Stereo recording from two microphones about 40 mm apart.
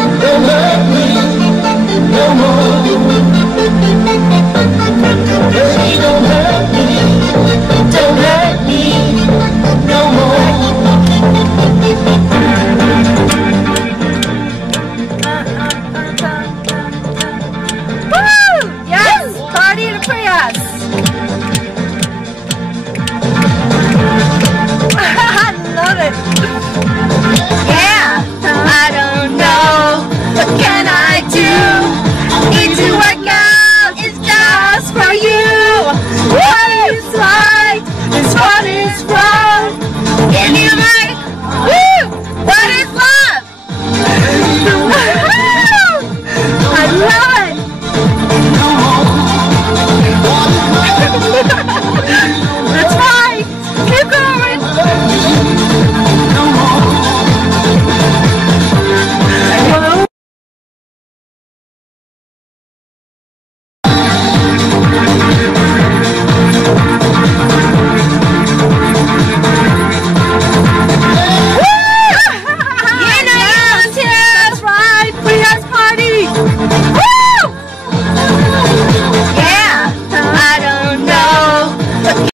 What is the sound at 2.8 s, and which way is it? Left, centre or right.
Music, centre.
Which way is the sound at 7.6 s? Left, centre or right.
Centre.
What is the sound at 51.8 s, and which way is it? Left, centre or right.
Music, right.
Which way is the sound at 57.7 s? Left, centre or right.
Centre.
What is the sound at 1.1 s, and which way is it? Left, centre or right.
Music, right.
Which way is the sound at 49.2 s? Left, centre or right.
Right.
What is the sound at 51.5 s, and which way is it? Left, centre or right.
Music, centre.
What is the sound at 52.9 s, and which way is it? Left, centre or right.
Music, centre.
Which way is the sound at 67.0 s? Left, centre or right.
Centre.